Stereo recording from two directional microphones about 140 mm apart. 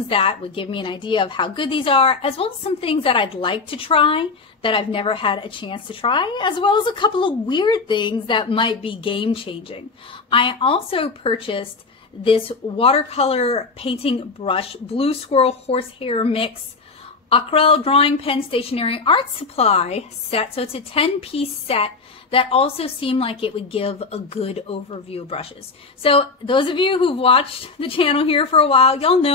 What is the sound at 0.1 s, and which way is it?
A woman's voice, 40° left (ahead or behind).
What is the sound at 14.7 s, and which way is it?
A woman's voice, 45° left (ahead or behind).